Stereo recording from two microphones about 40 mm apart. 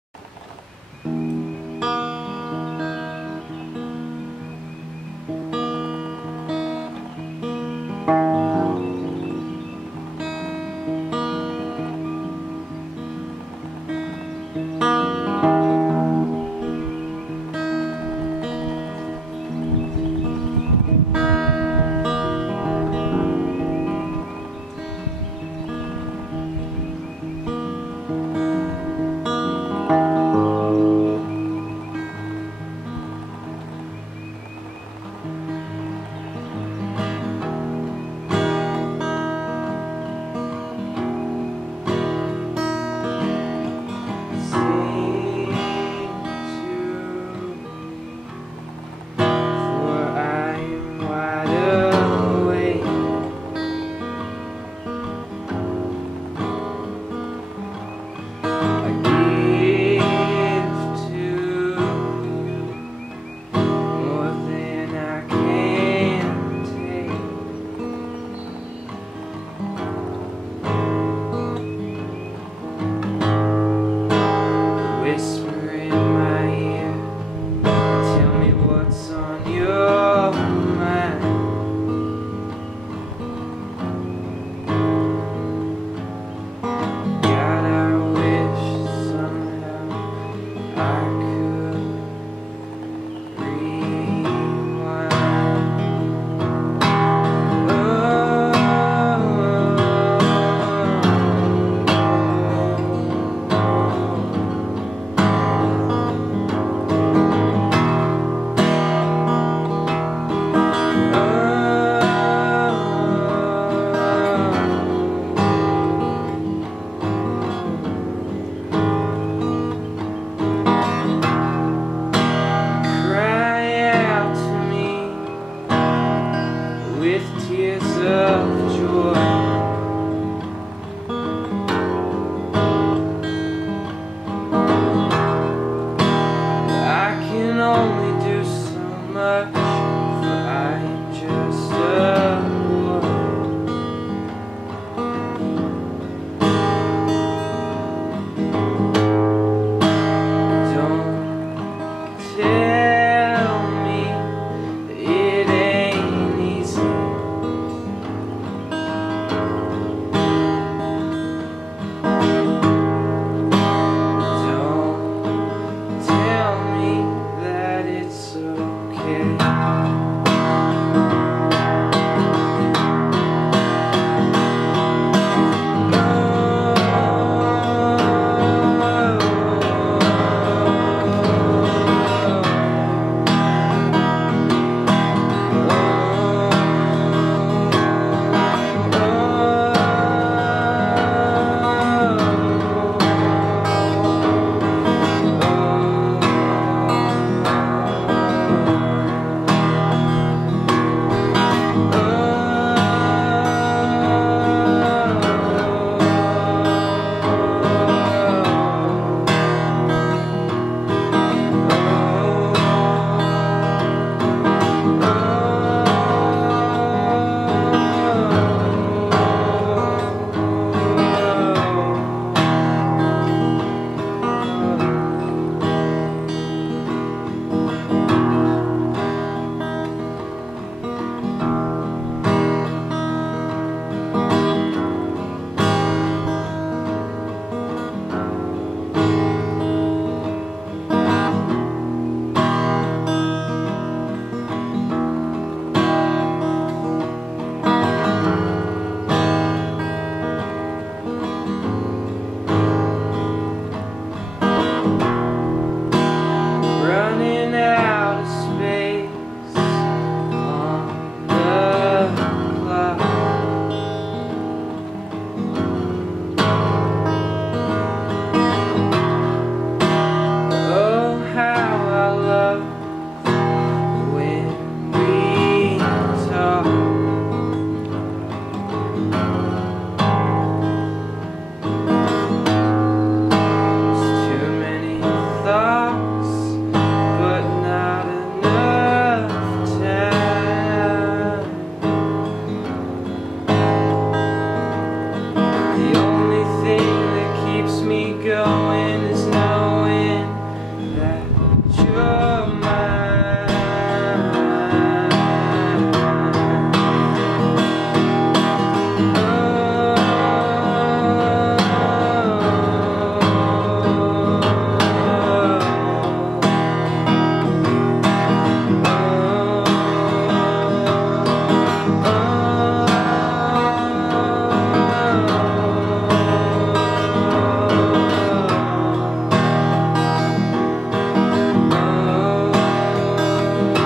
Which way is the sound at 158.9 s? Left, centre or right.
Centre.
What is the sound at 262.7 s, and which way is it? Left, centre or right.
Music, centre.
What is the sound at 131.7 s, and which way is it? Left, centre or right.
Music, centre.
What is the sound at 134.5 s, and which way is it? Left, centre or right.
Music, centre.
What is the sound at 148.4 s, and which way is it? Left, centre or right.
Music, centre.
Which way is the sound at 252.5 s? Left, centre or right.
Centre.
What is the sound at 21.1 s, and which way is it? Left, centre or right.
Music, centre.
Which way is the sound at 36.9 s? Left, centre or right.
Centre.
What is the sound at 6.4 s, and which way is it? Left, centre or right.
Guitar, centre.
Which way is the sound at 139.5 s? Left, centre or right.
Centre.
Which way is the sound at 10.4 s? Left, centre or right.
Centre.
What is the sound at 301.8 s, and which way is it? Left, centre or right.
Music, centre.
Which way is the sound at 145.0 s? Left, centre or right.
Centre.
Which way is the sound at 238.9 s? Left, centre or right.
Centre.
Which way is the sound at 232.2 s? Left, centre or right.
Centre.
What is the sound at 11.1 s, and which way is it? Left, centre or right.
Music, centre.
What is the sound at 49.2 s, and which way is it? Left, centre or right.
Music, centre.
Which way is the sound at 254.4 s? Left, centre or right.
Centre.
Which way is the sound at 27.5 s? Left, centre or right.
Centre.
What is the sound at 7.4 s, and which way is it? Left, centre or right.
Music, centre.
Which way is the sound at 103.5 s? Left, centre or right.
Centre.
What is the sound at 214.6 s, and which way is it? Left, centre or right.
Music, centre.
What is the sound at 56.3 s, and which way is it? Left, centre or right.
Guitar, centre.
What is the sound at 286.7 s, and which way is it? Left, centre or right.
Music, centre.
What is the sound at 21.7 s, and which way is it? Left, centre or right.
Music, centre.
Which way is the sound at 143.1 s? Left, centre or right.
Centre.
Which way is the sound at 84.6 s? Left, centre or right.
Centre.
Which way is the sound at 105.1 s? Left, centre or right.
Centre.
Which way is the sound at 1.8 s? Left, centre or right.
Centre.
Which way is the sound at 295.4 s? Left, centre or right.
Centre.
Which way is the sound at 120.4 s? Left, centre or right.
Centre.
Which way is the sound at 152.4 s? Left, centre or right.
Centre.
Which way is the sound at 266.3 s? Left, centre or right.
Centre.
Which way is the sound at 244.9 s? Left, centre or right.
Centre.